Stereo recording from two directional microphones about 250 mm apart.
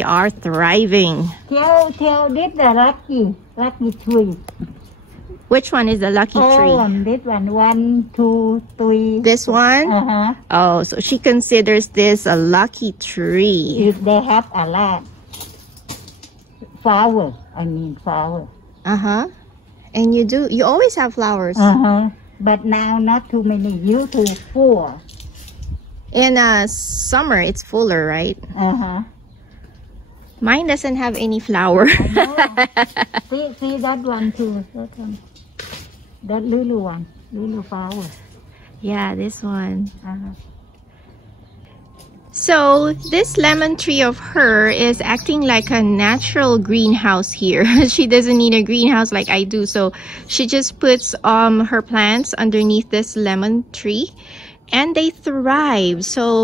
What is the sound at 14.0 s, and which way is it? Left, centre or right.
Speech, left.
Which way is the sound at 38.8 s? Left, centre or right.
Centre.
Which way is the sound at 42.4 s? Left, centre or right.
Centre.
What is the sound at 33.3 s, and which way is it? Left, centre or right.
Speech, centre.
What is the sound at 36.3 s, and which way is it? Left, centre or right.
Speech, left.